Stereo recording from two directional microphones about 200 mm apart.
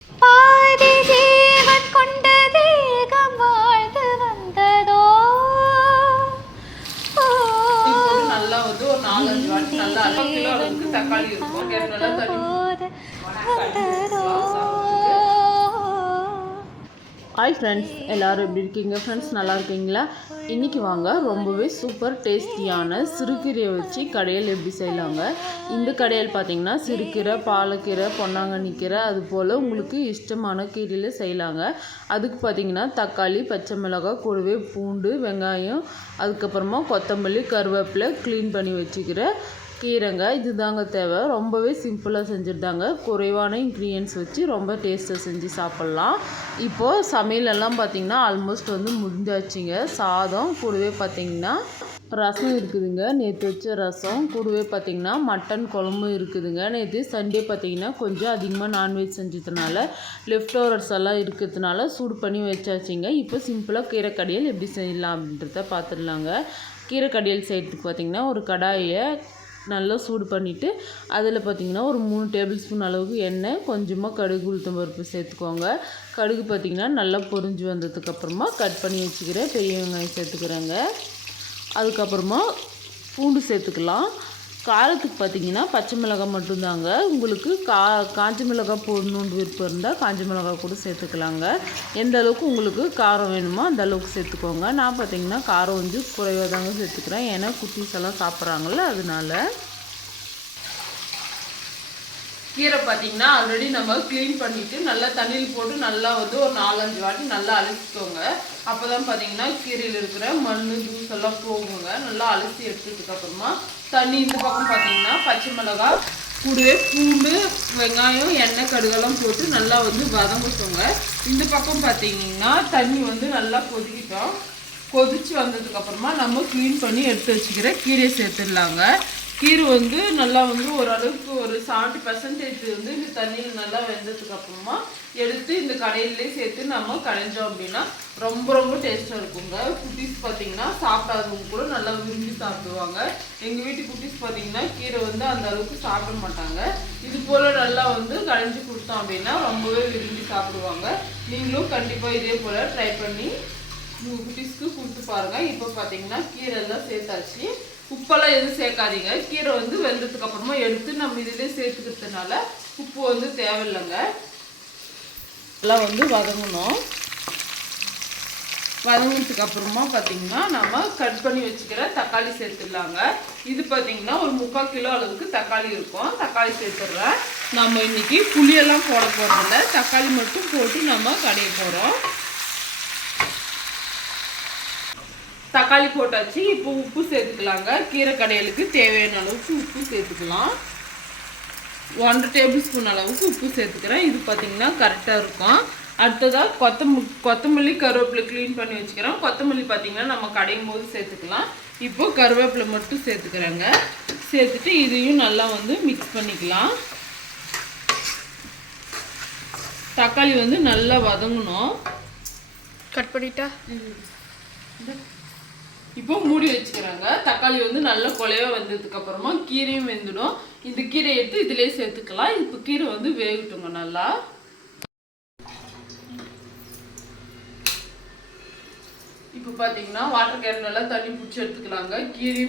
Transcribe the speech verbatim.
Hi friends, எல்லோரும் எப்படி இருக்கீங்க? ஃப்ரெண்ட்ஸ் நல்லா இருக்கீங்களா? இன்றைக்கி வாங்க ரொம்பவே சூப்பர் டேஸ்டியான சிறுகீரையை வச்சு கடையில் எப்படி செய்யலாங்க. இந்த கடையில் பார்த்திங்கன்னா சிறுகீரை, பாலக்கீரை, பொன்னாங்கண்ணி கீரை, அது போல் உங்களுக்கு இஷ்டமான கீரையில் செய்யலாங்க. அதுக்கு பார்த்திங்கன்னா தக்காளி, பச்சை மிளகாய், கூடவே பூண்டு, வெங்காயம், அதுக்கப்புறமா கொத்தமல்லி, கருவேப்பிலை க்ளீன் பண்ணி வச்சுக்கிற கீரைங்க. இது தாங்க தேவை. ரொம்பவே சிம்பிளாக செஞ்சுருந்தாங்க. குறைவான இன்க்ரீடியன்ஸ் வச்சு ரொம்ப டேஸ்ட்டாக செஞ்சு சாப்பிட்லாம். இப்போது சமையலெல்லாம் பார்த்திங்கன்னா ஆல்மோஸ்ட் வந்து முடிஞ்சாச்சுங்க. சாதம் கூடவே பார்த்திங்கன்னா ரசம் இருக்குதுங்க, நேற்று வச்ச ரசம். கூடவே பார்த்திங்கன்னா மட்டன் குழம்பு இருக்குதுங்க. நேற்று சண்டே பார்த்திங்கன்னா கொஞ்சம் அதிகமாக நான்வெஜ் செஞ்சதுனால லெஃப்ட் ஓவர்ஸ் எல்லாம் இருக்கிறதுனால சூடு பண்ணி வச்சாச்சுங்க. இப்போ சிம்பிளாக கீரை கடையில் எப்படி செய்யலாம் அப்படின்றத பார்த்துடலாங்க. கீரை கடையில் செய்கிறதுக்கு பார்த்திங்கன்னா ஒரு கடாயை நல்லா சூடு பண்ணிவிட்டு அதில் பார்த்திங்கன்னா ஒரு மூணு டேபிள் ஸ்பூன் அளவுக்கு எண்ணெய், கொஞ்சமாக கடுகு, உளுத்தம் பருப்பு சேர்த்துக்கோங்க. கடுகு பார்த்திங்கன்னா நல்லா பொரிஞ்சு வந்ததுக்கப்புறமா கட் பண்ணி வச்சுக்கிற பெரிய வெங்காயம் சேர்த்துக்கிறேங்க. அதுக்கப்புறமா பூண்டு சேர்த்துக்கலாம். காரத்துக்கு பார்த்திங்கன்னா பச்சை மிளகாய் மட்டும்தாங்க. உங்களுக்கு கா காஞ்ச மிளகாய் போடணுன்னு விருப்பம் இருந்தால் காஞ்ச மிளகாய் கூட சேர்த்துக்கலாங்க. எந்த அளவுக்கு உங்களுக்கு காரம் வேணுமோ அந்த அளவுக்கு சேர்த்துக்கோங்க. நான் பார்த்திங்கன்னா காரம் வந்து குறைவாக தாங்க சேர்த்துக்கிறேன், ஏன்னா குட்டீஸ் எல்லாம் சாப்பிட்றாங்கள்ல, அதனால. கீரை பார்த்திங்கன்னா ஆல்ரெடி நம்ம க்ளீன் பண்ணிவிட்டு நல்லா தண்ணியில் போட்டு நல்லா வந்து ஒரு நாலஞ்சு வாட்டி நல்லா அலசிக்கோங்க. அப்போ தான் பார்த்திங்கன்னா கீரையில் இருக்கிற மண், ஜூஸ் எல்லாம் போகுங்க. நல்லா அலசி எடுத்ததுக்கப்புறமா தண்ணி இந்த பக்கம் பார்த்திங்கன்னா பச்சை மிளகாய், கூடவே பூண்டு, வெங்காயம், எண்ணெய், கடுகெல்லாம் போட்டு நல்லா வந்து வதங்கிட்டோங்க. இந்த பக்கம் பார்த்திங்கன்னா தண்ணி வந்து நல்லா கொதிக்கிட்டோம். கொதித்து வந்ததுக்கப்புறமா நம்ம க்ளீன் பண்ணி எடுத்து வச்சுக்கிற கீரையை சேர்த்துடலாங்க. கீரை வந்து நல்லா வந்து ஓரளவுக்கு ஒரு செவன்ட்டி பர்சன்டேஜ் வந்து இந்த தண்ணியில் நல்லா வெந்ததுக்கப்புறமா எடுத்து இந்த கடையிலே சேர்த்து நம்ம கடைஞ்சோம் அப்படின்னா ரொம்ப ரொம்ப டேஸ்ட்டாக இருக்குங்க. குட்டீஸ் பார்த்திங்கன்னா சாப்பிடாதவங்க கூட நல்லா விரும்பி சாப்பிடுவாங்க. எங்கள் வீட்டு குட்டீஸ் பார்த்திங்கன்னா கீரை வந்து அந்த அளவுக்கு சாப்பிட மாட்டாங்க. இது போல் நல்லா வந்து கடைஞ்சி கொடுத்தோம் அப்படின்னா ரொம்பவே விரும்பி சாப்பிடுவாங்க. நீங்களும் கண்டிப்பாக இதே போல் ட்ரை பண்ணி உங்கள் குட்டீஸ்க்கு கொடுத்து பாருங்கள். இப்போ பார்த்திங்கன்னா கீரை எல்லாம் சேர்த்தாச்சு. உப்பெல்லாம் எதுவும் சேர்க்காதீங்க. கீரை வந்து வெந்ததுக்கு அப்புறமா எடுத்து நம்ம இதிலே சேர்த்துக்கிறதுனால உப்பு வந்து தேவையில்லைங்க. எல்லாம் வந்து வதங்கணும். வதங்கினதுக்கு அப்புறமா பார்த்திங்கன்னா நம்ம கட் பண்ணி வச்சுக்கிற தக்காளி சேர்த்துடலாங்க. இது பார்த்திங்கன்னா ஒரு முக்கால் கிலோ அளவுக்கு தக்காளி இருக்கும். தக்காளி சேர்த்துடுறேன். நம்ம இன்றைக்கி புளியெல்லாம் போட போகிறதில்ல, தக்காளி மட்டும் போட்டு நம்ம கடைய போகிறோம். தக்காளி போட்டாச்சு. இப்போ உப்பு சேர்த்துக்கலாங்க. கீரை கடையலுக்கு தேவையான அளவுக்கு உப்பு சேர்த்துக்கலாம். ஒன்றரை டேபிள் ஸ்பூன் அளவுக்கு உப்பு சேர்த்துக்கிறேன். இது பார்த்திங்கன்னா கரெக்டாக இருக்கும். அடுத்ததாக கொத்தம கொத்தமல்லி கருவேப்பிலை க்ளீன் பண்ணி வச்சுக்கிறேன். கொத்தமல்லி பார்த்திங்கன்னா நம்ம கடையும் போது சேர்த்துக்கலாம். இப்போது கருவேப்பிலை மட்டும் சேர்த்துக்கிறேங்க. சேர்த்துட்டு இதையும் நல்லா வந்து மிக்ஸ் பண்ணிக்கலாம். தக்காளி வந்து நல்லா வதங்கணும். கட் பண்ணிட்டா இப்போ மூடி வச்சுக்கிறாங்க. தக்காளி வந்து நல்லா குலைய வந்ததுக்கு அப்புறமா கீரையும் வெந்துடும். இந்த கீரையை எடுத்து இதிலே சேர்த்துக்கலாம். இப்போ கீரை வந்து வேகட்டுங்க. நல்லா இப்போ பார்த்தீங்கன்னா வாட்டர் கேன் நல்லா தண்ணி பிடிச்சி எடுத்துக்கலாங்க. கீரையும்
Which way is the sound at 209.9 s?
35° right (ahead or behind).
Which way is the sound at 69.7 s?
25° left (ahead or behind).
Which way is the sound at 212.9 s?
5° left (ahead or behind).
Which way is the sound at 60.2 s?
30° left (ahead or behind).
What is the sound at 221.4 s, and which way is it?
A woman's voice, centre (ahead or behind).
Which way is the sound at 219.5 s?
5° left (ahead or behind).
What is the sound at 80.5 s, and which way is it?
Speech, 25° left (ahead or behind).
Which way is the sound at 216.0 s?
5° right (ahead or behind).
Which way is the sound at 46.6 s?
15° left (ahead or behind).